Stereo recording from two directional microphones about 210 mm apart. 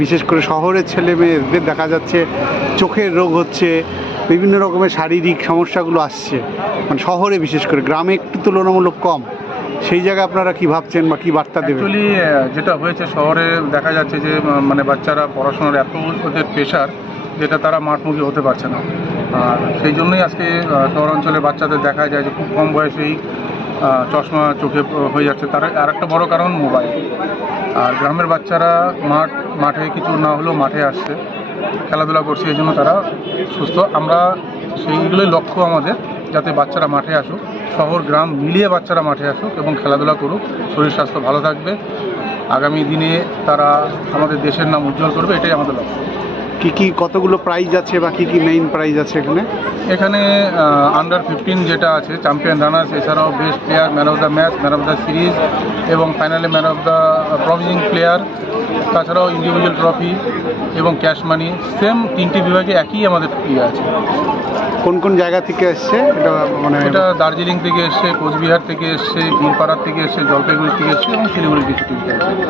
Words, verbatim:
বিশেষ করে শহরের ছেলে মেয়েদের দেখা যাচ্ছে চোখের রোগ হচ্ছে, বিভিন্ন রকমের শারীরিক সমস্যাগুলো আসছে, মানে শহরে বিশেষ করে, গ্রামে একটু তুলনামূলক কম। সেই জায়গায় আপনারা কি ভাবছেন বা কি বার্তা দেবেন? অ্যাকচুয়ালি যেটা হয়েছে শহরে দেখা যাচ্ছে যে মানে বাচ্চারা পড়াশোনার এত ওদের প্রেশার যেটা তারা মাঠমুখী হতে পারছে না, আর সেই জন্যই আজকে শহরাঞ্চলে বাচ্চাদের দেখা যায় যে খুব কম বয়সেই চশমা চোখে হয়ে যাচ্ছে। তার আর একটা বড়ো কারণ মোবাইল। আর গ্রামের বাচ্চারা মাঠ মাঠে কিছু না হলেও মাঠে আসছে, খেলাধুলা করছে, এই জন্য তারা সুস্থ। আমরা সেইগুলোই লক্ষ্য আমাদের, যাতে বাচ্চারা মাঠে আসুক, শহর গ্রাম মিলিয়ে বাচ্চারা মাঠে আসুক এবং খেলাধুলা করুক, শরীর স্বাস্থ্য ভালো থাকবে, আগামী দিনে তারা আমাদের দেশের নাম উজ্জ্বল করবে, এটাই আমাদের লক্ষ্য। কী কী কতগুলো প্রাইজ আছে বা কী কী মেইন প্রাইজ আছে এখানে? এখানে আন্ডার ফিফটিন যেটা আছে চ্যাম্পিয়ন রানার্স, এছাড়াও best player, man of the match, man of the series এবং ফাইনালে man of the promising player, তাছাড়াও ইন্ডিভিজুয়াল ট্রফি এবং ক্যাশ মানি, সেম তিনটি বিভাগে একই আমাদের ইয়ে আছে। কোন কোন জায়গা থেকে এসছে এটা? মানে এটা দার্জিলিং থেকে এসছে, কোচবিহার থেকে এসছে, বীরপাড়ার থেকে এসছে, জলপাইগুড়ি থেকে এসছে এবং শিলিগুড়ি ডিস্ট্রিক্ট থেকে এসছে।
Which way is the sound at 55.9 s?
Centre (ahead or behind).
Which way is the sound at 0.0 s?
Centre (ahead or behind).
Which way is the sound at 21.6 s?
20° right (ahead or behind).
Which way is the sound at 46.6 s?
5° left (ahead or behind).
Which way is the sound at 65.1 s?
Centre (ahead or behind).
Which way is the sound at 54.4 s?
10° right (ahead or behind).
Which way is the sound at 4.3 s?
15° right (ahead or behind).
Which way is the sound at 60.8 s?
Centre (ahead or behind).